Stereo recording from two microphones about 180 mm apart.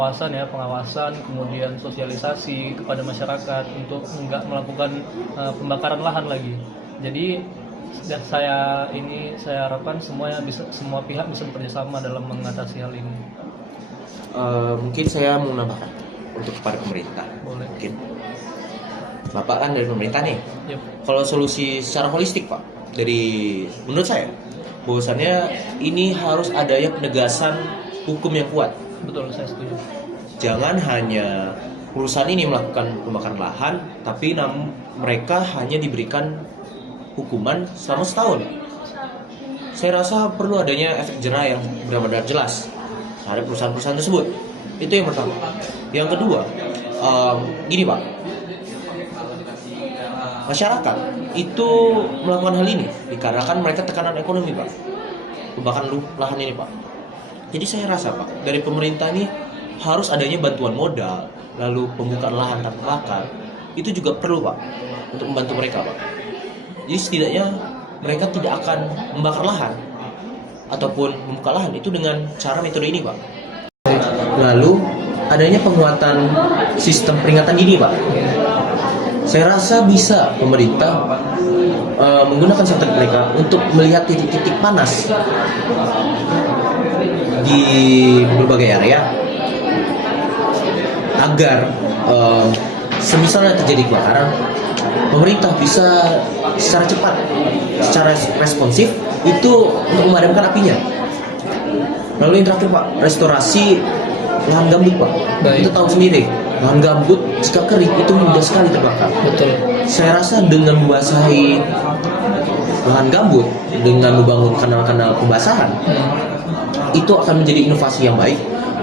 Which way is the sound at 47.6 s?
35° right (ahead or behind).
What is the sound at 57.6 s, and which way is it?
Speech, 40° right (ahead or behind).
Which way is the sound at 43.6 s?
40° right (ahead or behind).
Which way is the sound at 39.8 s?
35° right (ahead or behind).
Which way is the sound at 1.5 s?
10° right (ahead or behind).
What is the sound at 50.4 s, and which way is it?
Speech, 40° right (ahead or behind).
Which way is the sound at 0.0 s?
10° right (ahead or behind).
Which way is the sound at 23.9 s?
40° right (ahead or behind).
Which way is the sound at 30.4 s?
45° right (ahead or behind).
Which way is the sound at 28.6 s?
35° right (ahead or behind).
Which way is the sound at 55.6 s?
40° right (ahead or behind).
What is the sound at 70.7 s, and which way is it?
Speech, 40° right (ahead or behind).